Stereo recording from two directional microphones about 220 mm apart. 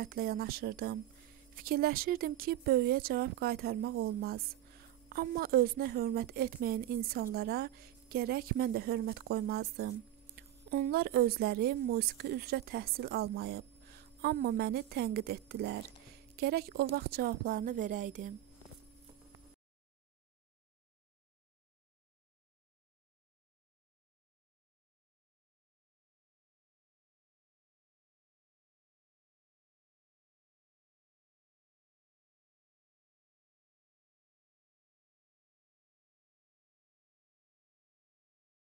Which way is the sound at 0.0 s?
45° right (ahead or behind).